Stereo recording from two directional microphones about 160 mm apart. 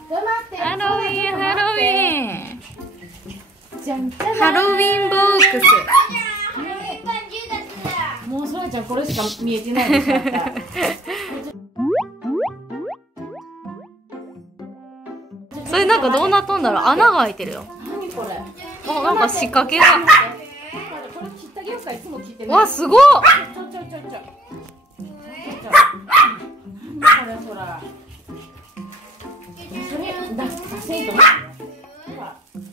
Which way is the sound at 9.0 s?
Centre (ahead or behind).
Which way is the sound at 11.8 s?
Centre (ahead or behind).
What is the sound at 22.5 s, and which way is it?
Speech, 5° left (ahead or behind).